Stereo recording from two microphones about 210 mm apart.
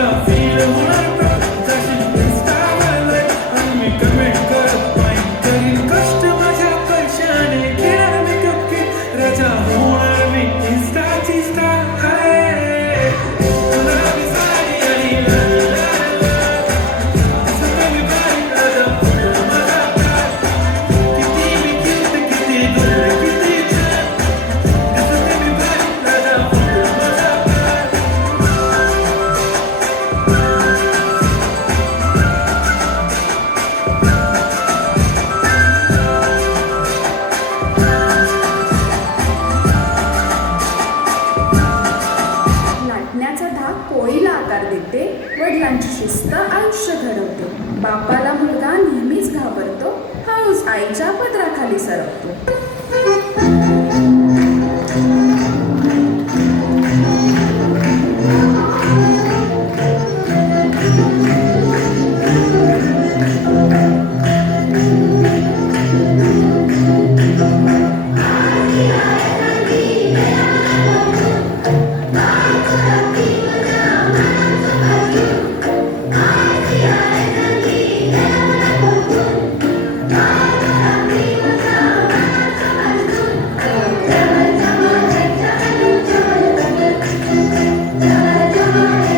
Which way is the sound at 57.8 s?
45° right (ahead or behind).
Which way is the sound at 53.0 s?
50° right (ahead or behind).